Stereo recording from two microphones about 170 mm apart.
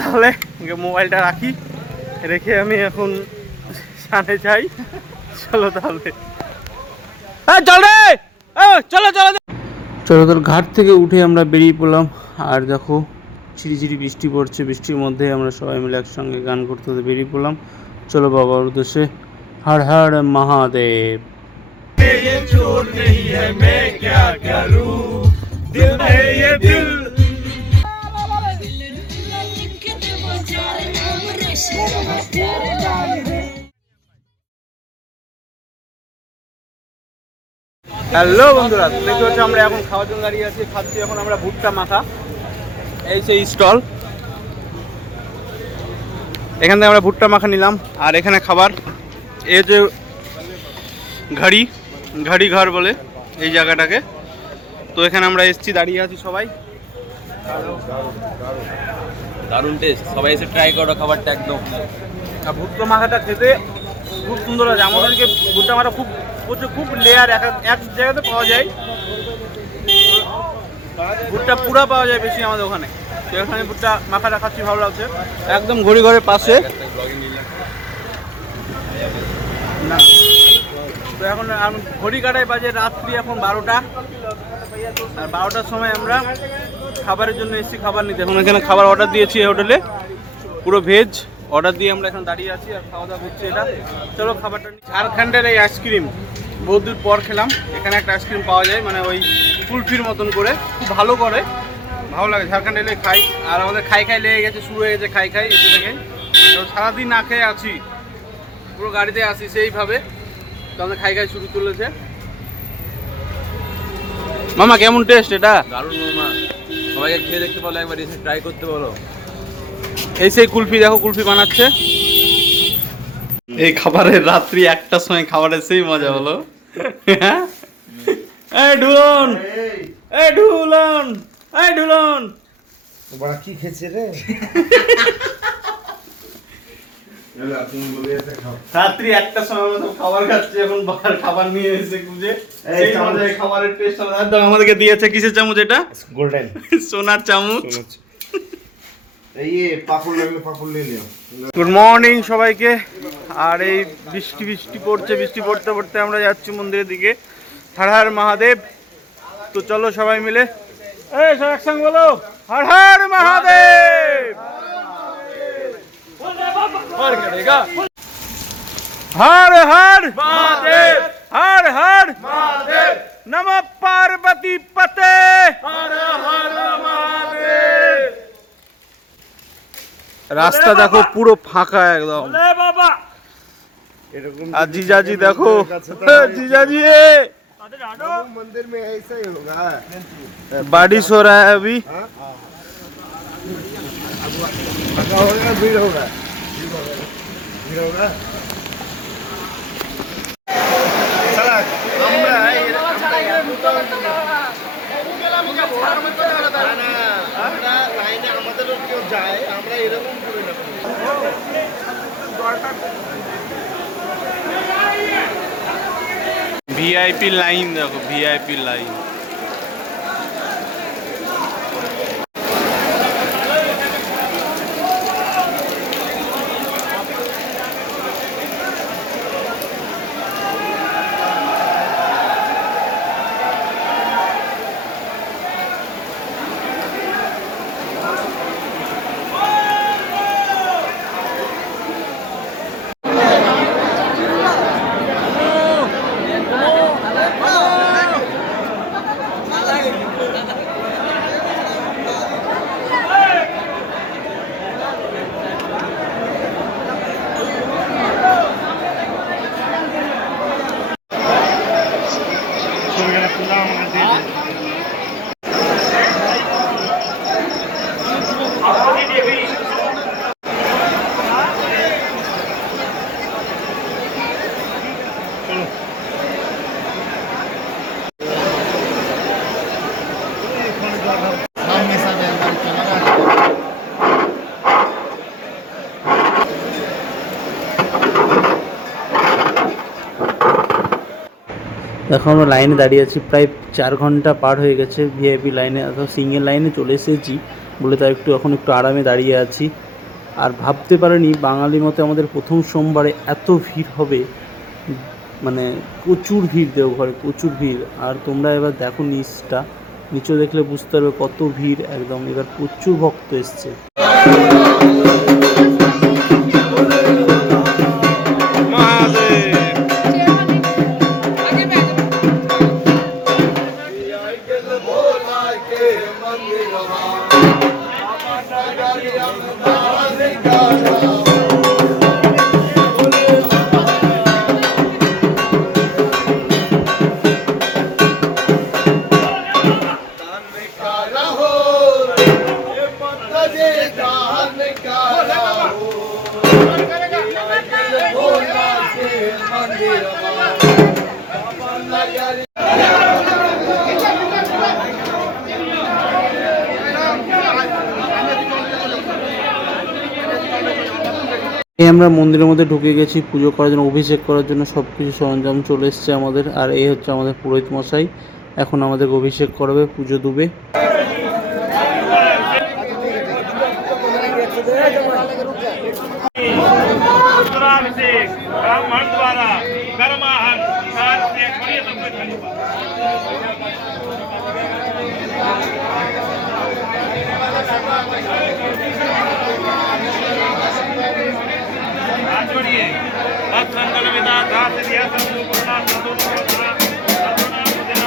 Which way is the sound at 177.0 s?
10° left (ahead or behind).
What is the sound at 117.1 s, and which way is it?
Speech, 5° right (ahead or behind).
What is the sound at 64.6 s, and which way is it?
Speech, 10° left (ahead or behind).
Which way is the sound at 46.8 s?
5° left (ahead or behind).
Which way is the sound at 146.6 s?
5° right (ahead or behind).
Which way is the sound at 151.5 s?
10° left (ahead or behind).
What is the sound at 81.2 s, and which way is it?
Speech, 15° left (ahead or behind).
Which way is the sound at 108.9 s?
Centre (ahead or behind).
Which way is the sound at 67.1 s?
10° left (ahead or behind).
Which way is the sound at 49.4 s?
10° right (ahead or behind).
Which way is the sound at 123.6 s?
5° right (ahead or behind).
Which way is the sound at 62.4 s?
15° left (ahead or behind).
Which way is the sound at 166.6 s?
30° right (ahead or behind).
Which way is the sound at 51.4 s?
5° right (ahead or behind).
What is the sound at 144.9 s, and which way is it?
Speech, 15° right (ahead or behind).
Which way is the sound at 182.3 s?
40° left (ahead or behind).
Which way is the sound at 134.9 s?
90° left.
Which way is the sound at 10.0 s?
20° left (ahead or behind).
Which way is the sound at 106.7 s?
Centre (ahead or behind).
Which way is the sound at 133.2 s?
35° right (ahead or behind).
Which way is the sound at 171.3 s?
Centre (ahead or behind).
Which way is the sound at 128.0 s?
20° right (ahead or behind).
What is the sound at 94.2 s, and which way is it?
A man's voice, 10° left (ahead or behind).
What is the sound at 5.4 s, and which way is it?
Speech, 5° left (ahead or behind).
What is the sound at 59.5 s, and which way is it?
Speech, 50° right (ahead or behind).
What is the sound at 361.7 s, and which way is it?
Speech, 20° left (ahead or behind).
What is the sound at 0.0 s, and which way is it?
Speech, centre (ahead or behind).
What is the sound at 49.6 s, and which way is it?
Speech, 20° right (ahead or behind).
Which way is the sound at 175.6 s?
15° left (ahead or behind).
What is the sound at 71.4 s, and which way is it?
Speech, 5° left (ahead or behind).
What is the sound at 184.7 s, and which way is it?
Speech, centre (ahead or behind).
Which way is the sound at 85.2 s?
10° left (ahead or behind).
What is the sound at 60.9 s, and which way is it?
Speech, 30° right (ahead or behind).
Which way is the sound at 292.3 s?
15° left (ahead or behind).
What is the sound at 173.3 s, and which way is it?
A man's voice, 5° left (ahead or behind).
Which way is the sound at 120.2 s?
10° right (ahead or behind).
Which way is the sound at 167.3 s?
30° right (ahead or behind).